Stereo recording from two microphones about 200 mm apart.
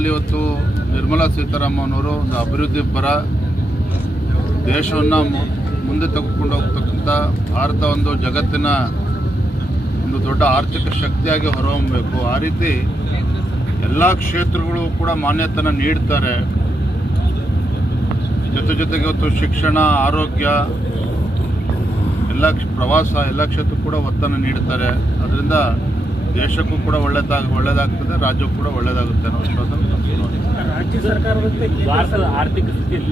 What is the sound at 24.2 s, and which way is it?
Speech, 40° left (ahead or behind).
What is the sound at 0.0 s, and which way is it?
Speech, 10° left (ahead or behind).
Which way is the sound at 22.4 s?
10° left (ahead or behind).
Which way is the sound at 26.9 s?
10° left (ahead or behind).